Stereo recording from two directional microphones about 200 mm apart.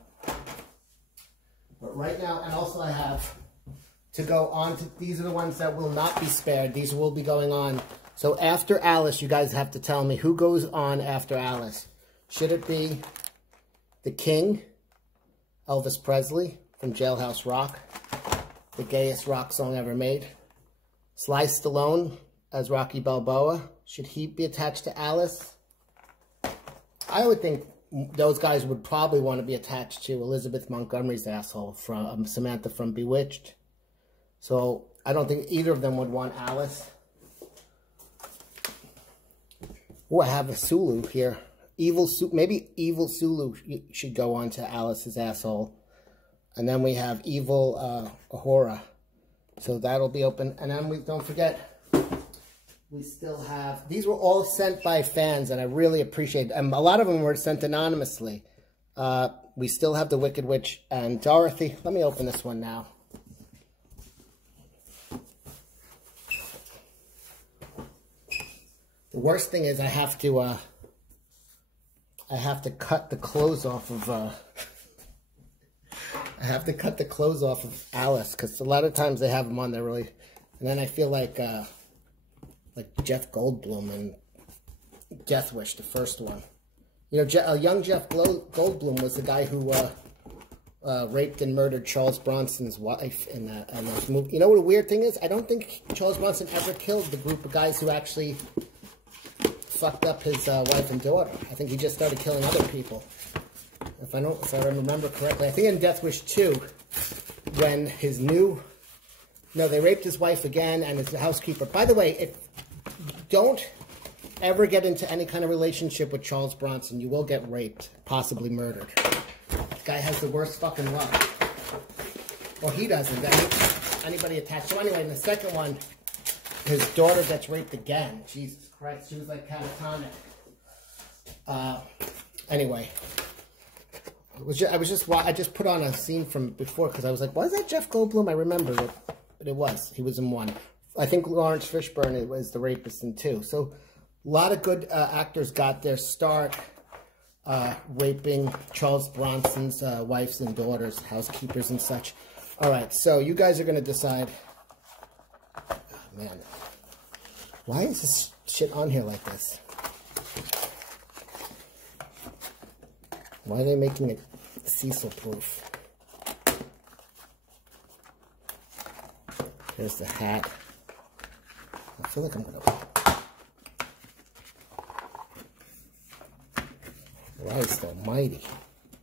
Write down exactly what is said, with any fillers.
But right now, and also I have to go on to, these are the ones that will not be spared. These will be going on. So after Alice, you guys have to tell me who goes on after Alice. Should it be the King, Elvis Presley from Jailhouse Rock, the gayest rock song ever made? Sly Stallone as Rocky Balboa, should he be attached to Alice? I would think those guys would probably want to be attached to Elizabeth Montgomery's asshole from um, Samantha from Bewitched. So I don't think either of them would want Alice. Oh, I have a Sulu here. Evil Su maybe Evil Sulu should go on to Alice's asshole. And then we have Evil uh, Ahura. So that'll be open. And then we don't forget, we still have, these were all sent by fans, and I really appreciate it. And a lot of them were sent anonymously. Uh, we still have the Wicked Witch and Dorothy. Let me open this one now. The worst thing is I have to, uh, I have to cut the clothes off of, uh, I have to cut the clothes off of Alice, because a lot of times they have them on there really, and then I feel like, uh, like Jeff Goldblum in Death Wish, the first one. You know, Je uh, young Jeff Goldblum was the guy who uh, uh, raped and murdered Charles Bronson's wife in that, in those movies. You know what the weird thing is? I don't think Charles Bronson ever killed the group of guys who actually fucked up his uh, wife and daughter. I think he just started killing other people. If I don't, if I remember correctly, I think in Death Wish two, when his new, no, they raped his wife again and his housekeeper. By the way, it, don't ever get into any kind of relationship with Charles Bronson. You will get raped, possibly murdered. The guy has the worst fucking luck. Well, he doesn't. Any, anybody attached. So anyway, in the second one, his daughter gets raped again. Jesus Christ, she was like catatonic. Uh, anyway, it was just, I was just I just put on a scene from before because I was like, was that Jeff Goldblum? I remembered it, but it was. He was in one. I think Lawrence Fishburne was the rapist in two. So a lot of good uh, actors got their start uh, raping Charles Bronson's uh, wives and daughters, housekeepers and such. All right, so you guys are going to decide. Oh, man, why is this shit on here like this? Why are they making it Cecil-proof? Here's the hat. I feel like I'm going to... Christ almighty.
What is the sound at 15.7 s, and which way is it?
Speech, 10° right (ahead or behind).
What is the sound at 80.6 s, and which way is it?
Speech, 35° right (ahead or behind).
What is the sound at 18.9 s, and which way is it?
Speech, 15° right (ahead or behind).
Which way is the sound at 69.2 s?
60° right (ahead or behind).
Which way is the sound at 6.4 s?
35° right (ahead or behind).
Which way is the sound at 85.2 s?
55° right (ahead or behind).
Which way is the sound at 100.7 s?
55° right (ahead or behind).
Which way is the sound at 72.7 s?
10° right (ahead or behind).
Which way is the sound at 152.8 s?
50° right (ahead or behind).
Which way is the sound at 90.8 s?
55° right (ahead or behind).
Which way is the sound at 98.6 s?
25° right (ahead or behind).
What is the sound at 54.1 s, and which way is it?
Speech, 15° right (ahead or behind).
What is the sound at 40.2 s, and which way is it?
Speech, 15° right (ahead or behind).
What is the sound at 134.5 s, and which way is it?
Speech, 40° right (ahead or behind).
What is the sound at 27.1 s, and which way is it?
Speech, 15° right (ahead or behind).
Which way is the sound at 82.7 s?
50° right (ahead or behind).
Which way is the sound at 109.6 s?
45° right (ahead or behind).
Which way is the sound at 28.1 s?
30° right (ahead or behind).